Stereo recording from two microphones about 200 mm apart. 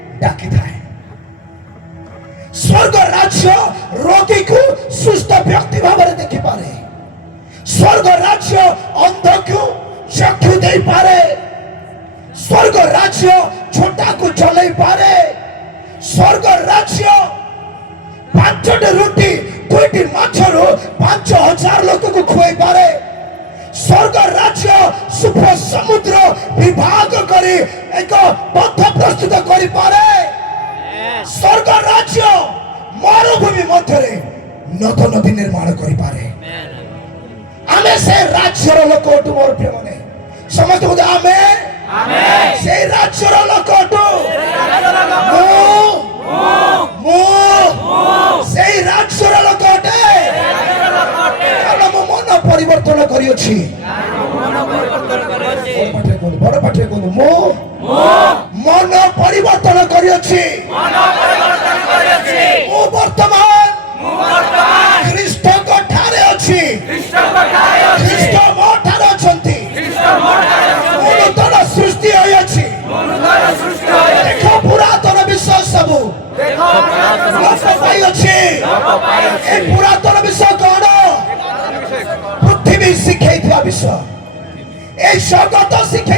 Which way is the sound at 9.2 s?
45° right (ahead or behind).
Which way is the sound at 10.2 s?
45° right (ahead or behind).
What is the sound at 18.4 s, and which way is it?
Music, 45° right (ahead or behind).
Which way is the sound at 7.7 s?
45° right (ahead or behind).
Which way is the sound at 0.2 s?
45° right (ahead or behind).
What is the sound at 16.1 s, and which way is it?
Crowd, 45° right (ahead or behind).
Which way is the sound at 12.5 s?
45° right (ahead or behind).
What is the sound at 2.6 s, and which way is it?
Speech, 45° right (ahead or behind).